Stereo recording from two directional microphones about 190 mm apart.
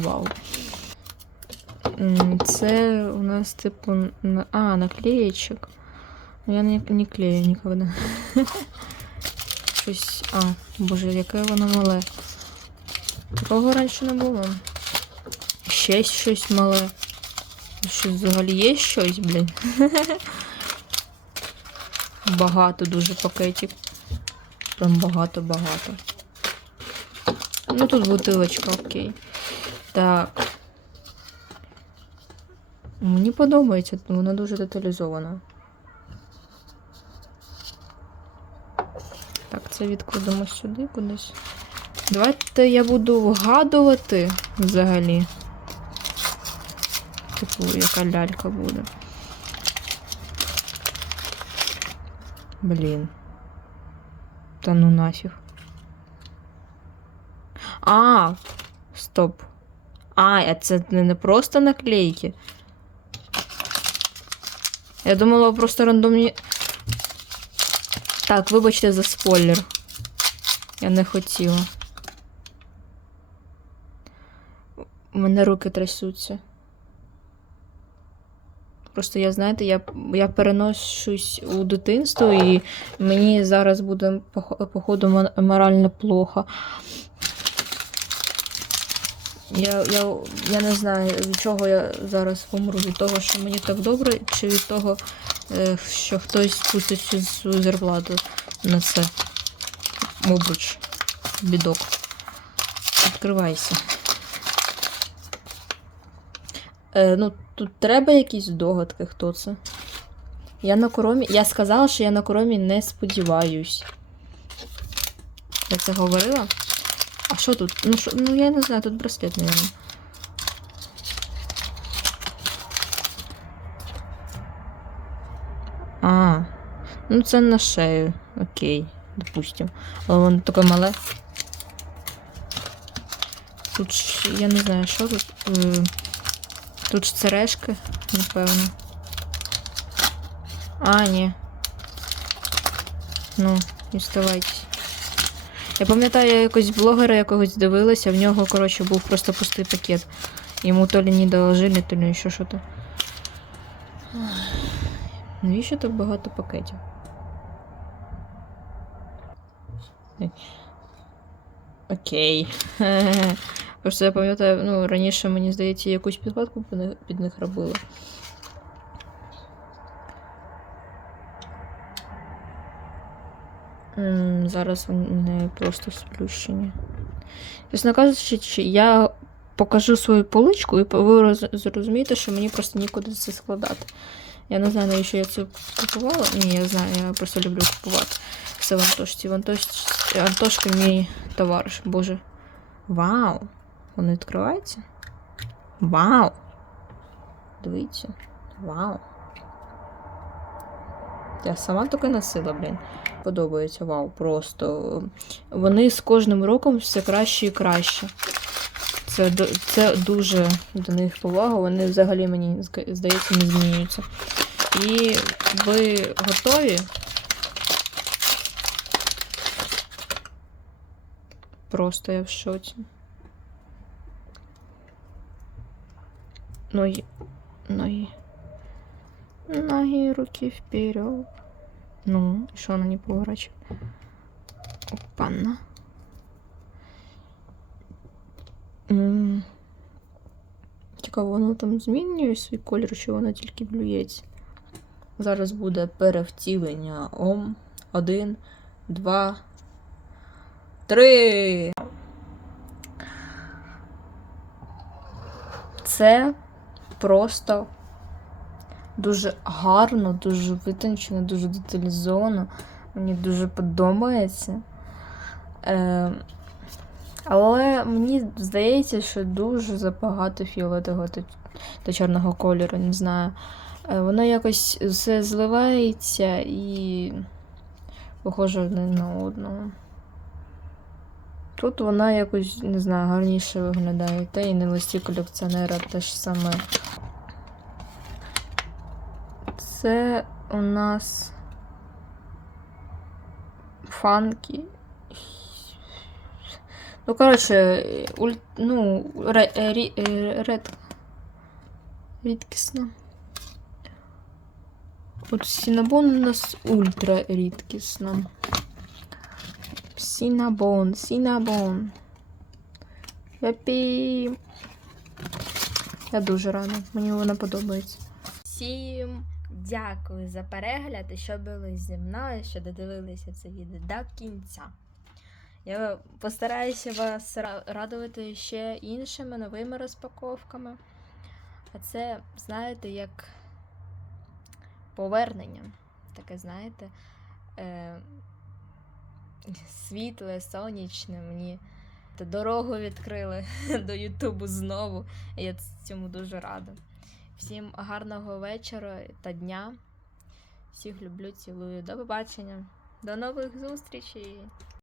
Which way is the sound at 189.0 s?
50° right (ahead or behind).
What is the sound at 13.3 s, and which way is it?
Speech, 45° right (ahead or behind).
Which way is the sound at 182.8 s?
20° right (ahead or behind).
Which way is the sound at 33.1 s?
45° right (ahead or behind).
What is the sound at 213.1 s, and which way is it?
Speech, 5° right (ahead or behind).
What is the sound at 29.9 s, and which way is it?
Speech, 50° right (ahead or behind).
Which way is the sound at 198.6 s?
25° right (ahead or behind).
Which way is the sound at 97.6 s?
45° right (ahead or behind).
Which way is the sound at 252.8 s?
10° right (ahead or behind).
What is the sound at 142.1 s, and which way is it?
Typing, 20° right (ahead or behind).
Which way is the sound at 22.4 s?
55° right (ahead or behind).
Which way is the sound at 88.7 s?
5° right (ahead or behind).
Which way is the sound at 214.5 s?
20° right (ahead or behind).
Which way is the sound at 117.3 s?
45° right (ahead or behind).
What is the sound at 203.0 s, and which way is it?
Speech, 20° right (ahead or behind).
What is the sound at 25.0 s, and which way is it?
Speech, 35° right (ahead or behind).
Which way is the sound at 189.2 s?
50° right (ahead or behind).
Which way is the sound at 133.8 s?
45° right (ahead or behind).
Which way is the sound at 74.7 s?
45° right (ahead or behind).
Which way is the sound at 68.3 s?
45° right (ahead or behind).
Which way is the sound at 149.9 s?
50° right (ahead or behind).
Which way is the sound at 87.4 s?
25° right (ahead or behind).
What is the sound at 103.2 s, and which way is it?
Speech, 50° right (ahead or behind).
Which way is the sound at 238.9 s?
35° right (ahead or behind).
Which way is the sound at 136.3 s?
25° right (ahead or behind).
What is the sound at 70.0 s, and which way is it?
Scissors, 20° right (ahead or behind).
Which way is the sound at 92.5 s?
40° right (ahead or behind).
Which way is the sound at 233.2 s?
50° right (ahead or behind).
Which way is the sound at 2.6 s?
45° right (ahead or behind).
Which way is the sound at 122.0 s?
10° right (ahead or behind).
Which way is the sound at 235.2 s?
50° right (ahead or behind).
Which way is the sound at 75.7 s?
30° right (ahead or behind).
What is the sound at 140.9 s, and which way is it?
Speech, 45° right (ahead or behind).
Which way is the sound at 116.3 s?
25° right (ahead or behind).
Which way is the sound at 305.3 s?
40° right (ahead or behind).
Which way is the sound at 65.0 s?
45° right (ahead or behind).